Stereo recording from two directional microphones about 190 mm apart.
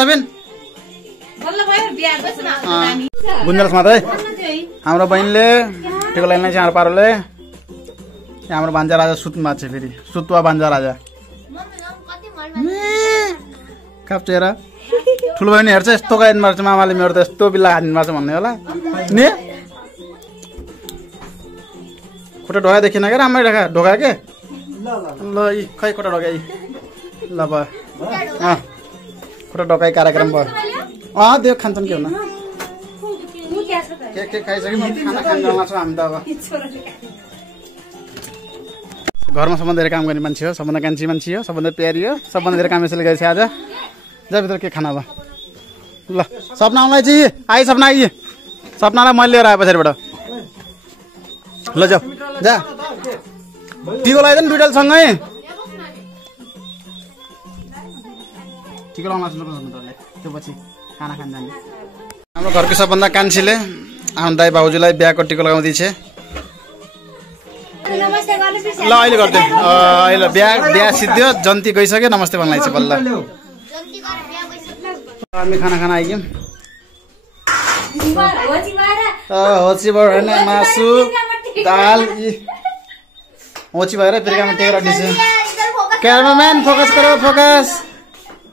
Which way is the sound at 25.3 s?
Centre (ahead or behind).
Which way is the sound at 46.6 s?
25° right (ahead or behind).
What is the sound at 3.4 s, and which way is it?
Speech, 10° left (ahead or behind).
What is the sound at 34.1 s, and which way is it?
A man's voice, centre (ahead or behind).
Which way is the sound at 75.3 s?
5° left (ahead or behind).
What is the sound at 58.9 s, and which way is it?
Speech, 5° right (ahead or behind).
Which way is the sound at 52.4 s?
15° right (ahead or behind).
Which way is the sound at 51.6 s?
10° right (ahead or behind).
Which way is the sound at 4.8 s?
Centre (ahead or behind).